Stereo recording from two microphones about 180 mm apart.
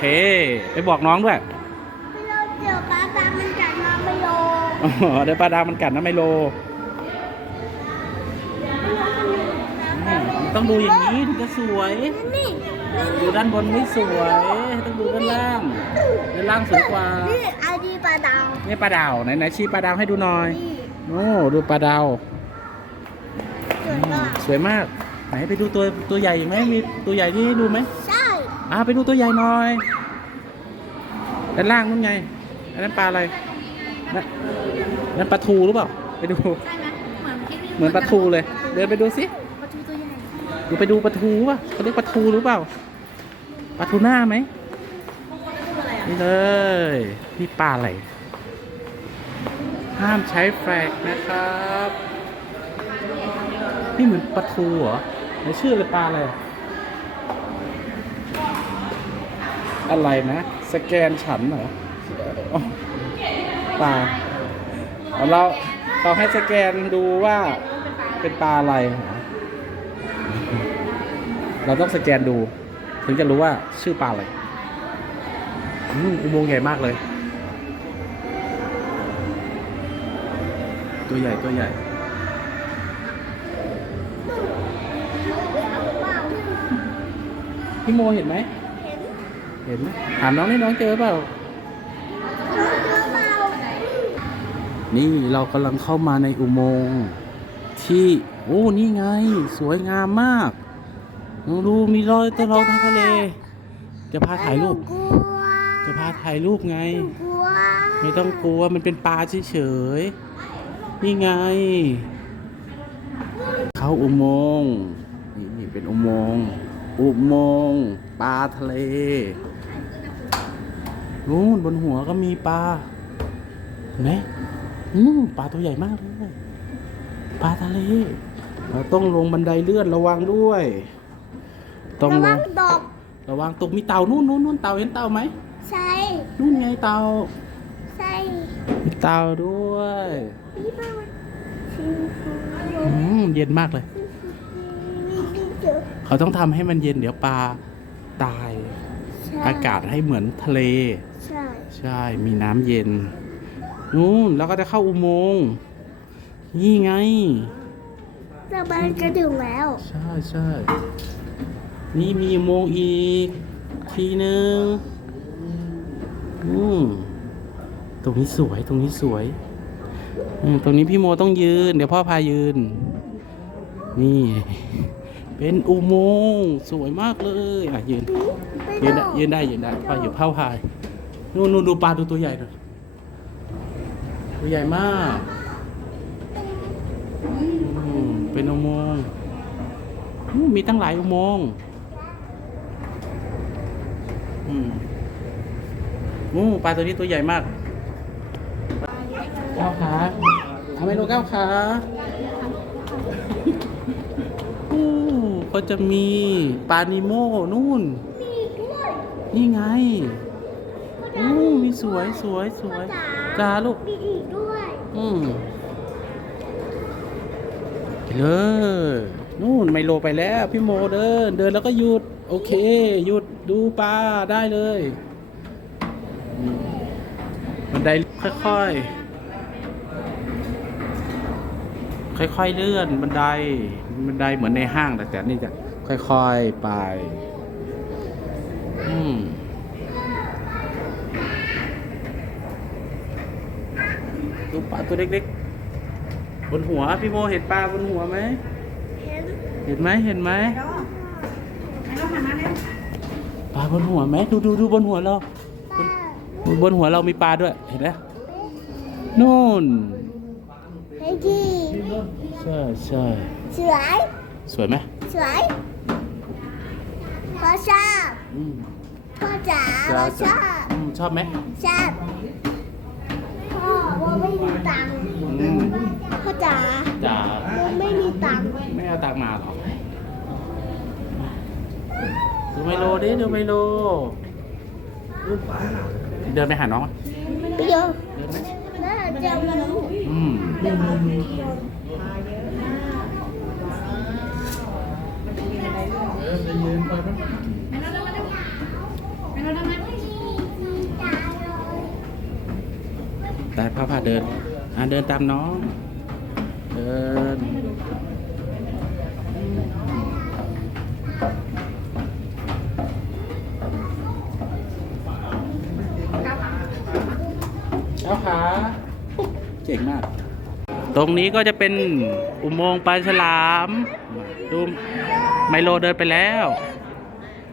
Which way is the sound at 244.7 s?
5° right (ahead or behind).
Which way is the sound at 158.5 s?
70° left (ahead or behind).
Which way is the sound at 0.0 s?
10° left (ahead or behind).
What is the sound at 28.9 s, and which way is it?
Speech, 25° left (ahead or behind).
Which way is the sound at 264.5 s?
40° left (ahead or behind).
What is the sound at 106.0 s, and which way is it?
Speech, 45° left (ahead or behind).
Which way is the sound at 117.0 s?
20° left (ahead or behind).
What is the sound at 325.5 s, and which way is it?
Speech, 10° right (ahead or behind).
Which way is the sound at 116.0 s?
15° left (ahead or behind).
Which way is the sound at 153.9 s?
65° left (ahead or behind).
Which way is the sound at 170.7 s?
70° left (ahead or behind).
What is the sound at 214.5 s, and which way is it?
Children playing, 5° left (ahead or behind).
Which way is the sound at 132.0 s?
50° left (ahead or behind).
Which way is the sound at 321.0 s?
5° right (ahead or behind).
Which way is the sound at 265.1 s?
65° left (ahead or behind).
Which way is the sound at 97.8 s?
30° left (ahead or behind).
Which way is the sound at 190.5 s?
45° left (ahead or behind).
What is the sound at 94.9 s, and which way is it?
Speech, 20° left (ahead or behind).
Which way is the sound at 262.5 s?
40° left (ahead or behind).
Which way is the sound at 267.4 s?
60° left (ahead or behind).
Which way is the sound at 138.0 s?
55° left (ahead or behind).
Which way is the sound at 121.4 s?
25° left (ahead or behind).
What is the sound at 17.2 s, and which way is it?
Children playing, 60° left (ahead or behind).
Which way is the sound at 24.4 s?
15° left (ahead or behind).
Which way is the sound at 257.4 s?
55° left (ahead or behind).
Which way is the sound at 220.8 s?
30° left (ahead or behind).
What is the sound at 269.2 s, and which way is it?
A child's voice, 50° left (ahead or behind).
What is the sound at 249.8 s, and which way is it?
Speech, 25° right (ahead or behind).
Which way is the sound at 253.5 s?
30° left (ahead or behind).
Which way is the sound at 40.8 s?
5° left (ahead or behind).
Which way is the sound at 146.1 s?
45° left (ahead or behind).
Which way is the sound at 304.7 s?
45° left (ahead or behind).